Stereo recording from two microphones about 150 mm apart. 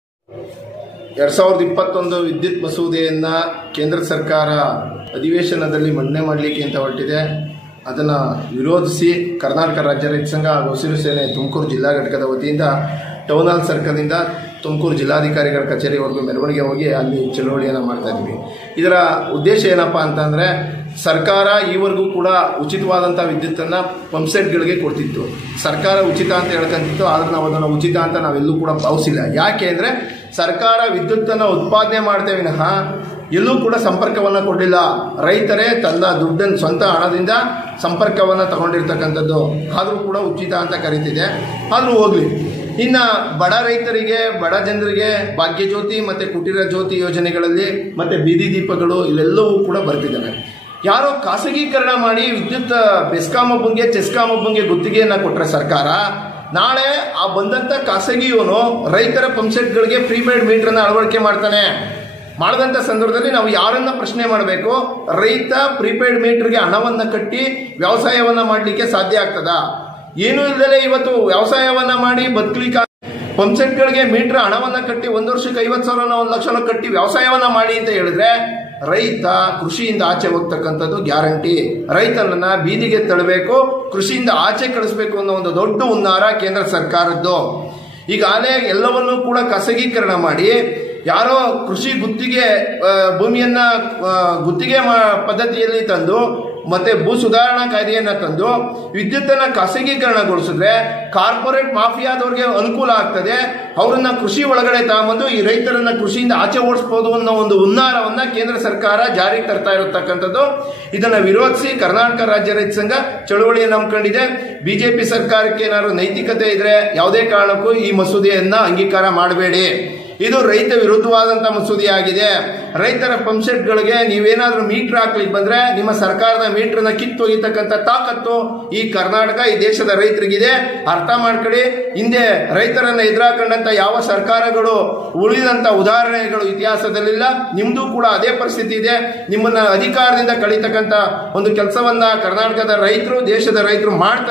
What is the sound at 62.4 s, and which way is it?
A man's voice, 5° right (ahead or behind).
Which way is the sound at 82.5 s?
5° right (ahead or behind).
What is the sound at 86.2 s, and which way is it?
A man's voice, 5° right (ahead or behind).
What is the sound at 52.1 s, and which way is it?
A man's voice, 40° right (ahead or behind).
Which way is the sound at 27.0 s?
5° right (ahead or behind).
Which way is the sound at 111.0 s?
5° right (ahead or behind).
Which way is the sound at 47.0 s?
5° right (ahead or behind).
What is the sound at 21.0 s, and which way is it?
A man's voice, 5° right (ahead or behind).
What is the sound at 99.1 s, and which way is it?
A man's voice, 5° right (ahead or behind).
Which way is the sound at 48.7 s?
5° right (ahead or behind).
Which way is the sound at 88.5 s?
5° right (ahead or behind).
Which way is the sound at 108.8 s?
5° right (ahead or behind).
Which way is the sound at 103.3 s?
5° right (ahead or behind).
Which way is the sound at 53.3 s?
5° right (ahead or behind).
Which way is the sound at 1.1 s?
Centre (ahead or behind).